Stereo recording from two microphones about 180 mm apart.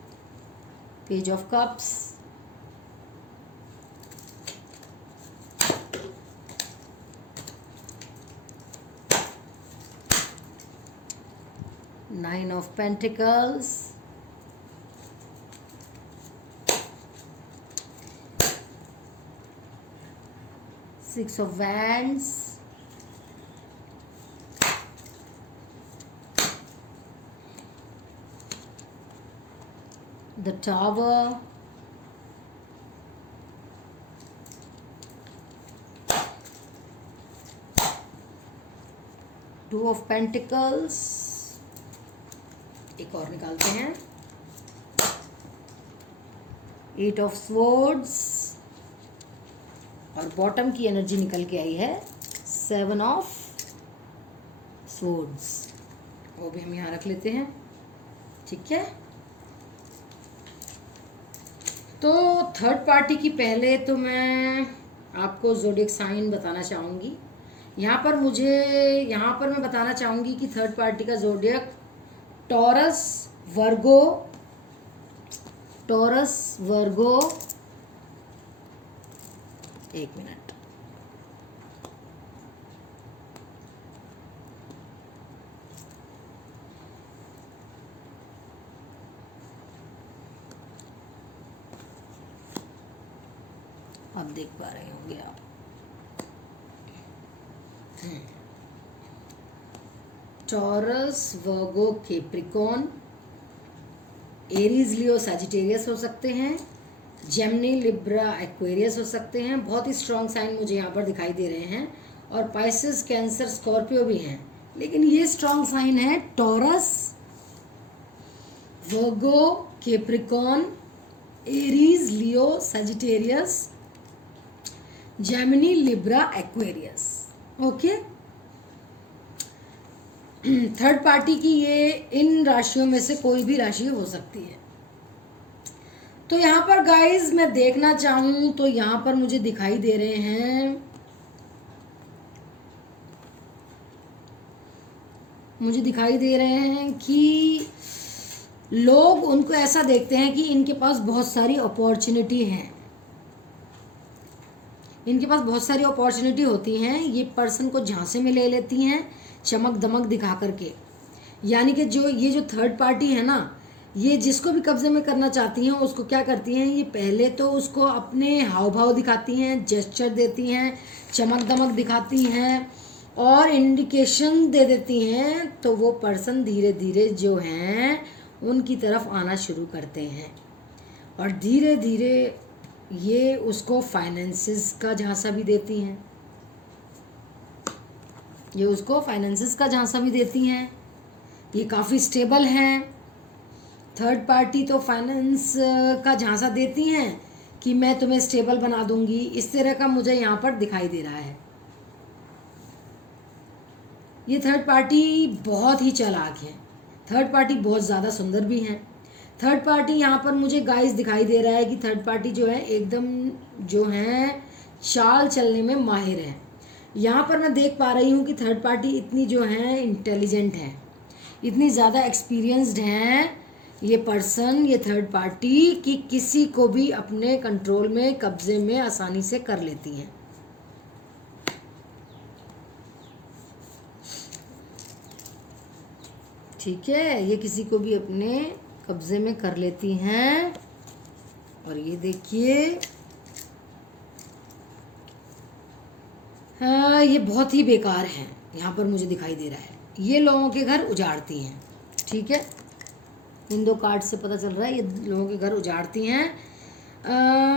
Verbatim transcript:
Page of Cups, Nine of Pentacles, Six of Wands, the Tower, Two of Pentacles, एक और निकालते हैं, Eight of Swords, और bottom की एनर्जी निकल के आई है Seven of Swords, वो भी हम यहाँ रख लेते हैं। ठीक है, तो थर्ड पार्टी की पहले तो मैं आपको ज़ोडिएक साइन बताना चाहूँगी। यहाँ पर मुझे यहाँ पर मैं बताना चाहूँगी कि थर्ड पार्टी का ज़ोडिएक टॉरस, वर्गो, टॉरस, वर्गो, एक मिनट, अब देख पा रहे होंगे आप, टॉरस, वर्गो, कैप्रिकॉर्न, एरीज, लियो, सैजिटेरियस हो सकते हैं, जेमिनी, लिब्रा, एक्वेरियस हो सकते हैं। बहुत ही स्ट्रॉन्ग साइन मुझे यहाँ पर दिखाई दे रहे हैं, और पाइसेस, कैंसर, स्कॉर्पियो भी हैं, लेकिन ये स्ट्रॉन्ग साइन है टॉरस, वर्गो, कैप्रिकॉर्न, एरीज, लियो, Sagittarius, Gemini, Libra, Aquarius. Okay, third party की ये इन राशियों में से कोई भी राशि हो सकती है। तो यहाँ पर गाइज मैं देखना चाहूँ तो यहाँ पर मुझे दिखाई दे रहे हैं, मुझे दिखाई दे रहे हैं कि लोग उनको ऐसा देखते हैं कि इनके पास बहुत सारी अपॉर्चुनिटी हैं, इनके पास बहुत सारी अपॉर्चुनिटी होती हैं। ये पर्सन को झांसे में ले लेती हैं चमक दमक दिखा करके, यानी कि जो ये जो थर्ड पार्टी है ना, ये जिसको भी कब्जे में करना चाहती हैं उसको क्या करती हैं, ये पहले तो उसको अपने हाव भाव दिखाती हैं, जेस्चर देती हैं, चमक दमक दिखाती हैं और इंडिकेशन दे देती हैं, तो वो पर्सन धीरे धीरे जो हैं उनकी तरफ आना शुरू करते हैं, और धीरे धीरे ये उसको फाइनेंसेस का झांसा भी देती हैं, ये उसको फाइनेंसेस का झांसा भी देती हैं। ये काफ़ी स्टेबल हैं। थर्ड पार्टी तो फाइनेंस का झांसा देती हैं कि मैं तुम्हें स्टेबल बना दूंगी, इस तरह का मुझे यहाँ पर दिखाई दे रहा है। ये थर्ड पार्टी बहुत ही चालाक है, थर्ड पार्टी बहुत ज़्यादा सुंदर भी हैं। थर्ड पार्टी यहाँ पर मुझे गाइस दिखाई दे रहा है कि थर्ड पार्टी जो है एकदम जो है चाल चलने में माहिर है। यहाँ पर मैं देख पा रही हूँ कि थर्ड पार्टी इतनी जो है इंटेलिजेंट है, इतनी ज़्यादा एक्सपीरियंस्ड हैं ये पर्सन, ये थर्ड पार्टी, कि किसी को भी अपने कंट्रोल में, कब्जे में आसानी से कर लेती हैं। ठीक है, ये किसी को भी अपने कब्जे में कर लेती हैं। और ये देखिए, हाँ, ये बहुत ही बेकार हैं, यहाँ पर मुझे दिखाई दे रहा है। ये लोगों के घर उजाड़ती हैं। ठीक है, इन दो कार्ड से पता चल रहा है ये लोगों के घर उजाड़ती हैं।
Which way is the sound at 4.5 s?
75° left (ahead or behind).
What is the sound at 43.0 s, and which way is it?
Speech, 60° left (ahead or behind).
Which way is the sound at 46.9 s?
50° left (ahead or behind).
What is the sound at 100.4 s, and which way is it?
A woman's voice, 65° left (ahead or behind).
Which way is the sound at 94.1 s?
50° left (ahead or behind).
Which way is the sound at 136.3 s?
60° left (ahead or behind).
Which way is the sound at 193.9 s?
60° left (ahead or behind).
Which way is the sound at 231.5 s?
10° left (ahead or behind).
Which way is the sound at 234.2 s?
60° left (ahead or behind).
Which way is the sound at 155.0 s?
60° left (ahead or behind).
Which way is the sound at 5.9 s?
45° left (ahead or behind).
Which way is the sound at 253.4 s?
55° left (ahead or behind).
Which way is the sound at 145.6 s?
55° left (ahead or behind).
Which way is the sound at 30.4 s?
50° left (ahead or behind).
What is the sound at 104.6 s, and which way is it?
A woman's voice, 60° left (ahead or behind).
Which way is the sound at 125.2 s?
55° left (ahead or behind).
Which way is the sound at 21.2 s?
55° left (ahead or behind).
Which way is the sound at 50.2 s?
50° left (ahead or behind).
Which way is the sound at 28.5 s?
60° left (ahead or behind).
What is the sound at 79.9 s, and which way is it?
Speech, 50° left (ahead or behind).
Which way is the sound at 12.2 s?
50° left (ahead or behind).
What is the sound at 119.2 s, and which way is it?
A woman's voice, 55° left (ahead or behind).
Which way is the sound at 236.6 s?
45° left (ahead or behind).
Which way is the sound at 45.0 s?
70° left (ahead or behind).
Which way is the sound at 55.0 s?
40° left (ahead or behind).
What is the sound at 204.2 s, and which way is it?
A woman's voice, 60° left (ahead or behind).